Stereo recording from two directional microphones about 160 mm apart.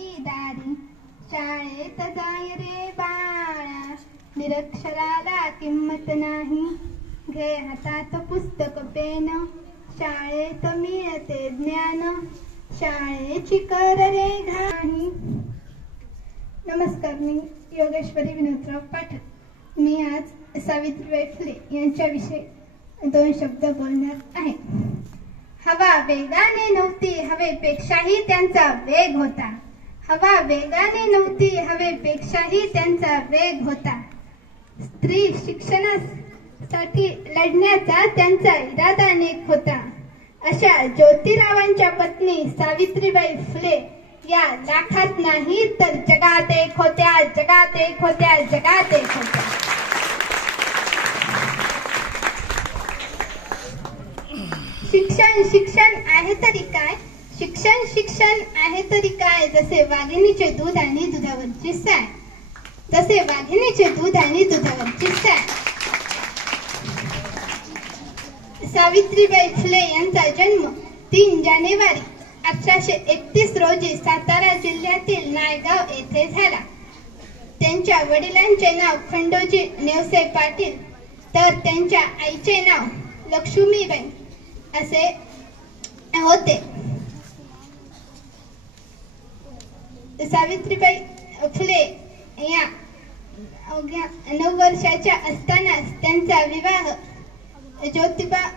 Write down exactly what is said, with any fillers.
दारी शाळेत जाय रे बाळा, निरक्षराला किंमत नाही. घे हातात पुस्तक पेन, शाळेत मिळते ज्ञान. शाळेची कर रे घाणी. नमस्कार, मी योगेश्वरी विनोदराव पाठक. मी आज सावित्रीबाई फुले यांच्याविषयी दोन शब्द बोलणार आहे. हवा वेगाने नव्हती, हवेपेक्षाही त्यांचा वेग होता. हवा वेगाने नव्हती, हवेपेक्षाही त्यांचा वेग होता. स्त्री शिक्षणासाठी लढण्याचा त्यांचा इरादा नेक होता. अशा ज्योतिरावांच्या पत्नी सावित्रीबाई फुले या लाखात नाही तर जगात एक होत्या, जगात एक होत्या, जगात एक होत्या. शिक्षण शिक्षण आहे तरी काय, शिक्षण शिक्षण आहे तरी काय, जसे वाघिणीचे दूध आणि दुधावरची साय, जसे वाघिणीचे दूध आणि दुधावरची साय. सावित्रीबाई फुले यांचा जन्म तीन जानेवारी अठराशे एकतीस रोजी सातारा जिल्ह्यातील नायगाव येथे झाला. त्यांच्या वडिलांचे नाव खंडोजी नेवसे पाटील तर त्यांच्या आईचे नाव लक्ष्मीबाई असे होते. सावित्रीबाई फुले या अवघ्या नऊ वर्षाच्या असतानाच त्यांचा विवाह ज्योतिबा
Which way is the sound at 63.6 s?
55° left (ahead or behind).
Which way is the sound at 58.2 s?
50° left (ahead or behind).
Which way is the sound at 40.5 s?
50° left (ahead or behind).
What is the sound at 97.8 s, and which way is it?
A woman's voice, 55° left (ahead or behind).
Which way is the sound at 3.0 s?
35° left (ahead or behind).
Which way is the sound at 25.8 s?
80° left.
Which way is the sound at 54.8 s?
55° left (ahead or behind).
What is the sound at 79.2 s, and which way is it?
A woman's voice, 50° left (ahead or behind).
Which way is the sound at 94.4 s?
55° left (ahead or behind).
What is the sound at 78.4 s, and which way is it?
A woman's voice, 55° left (ahead or behind).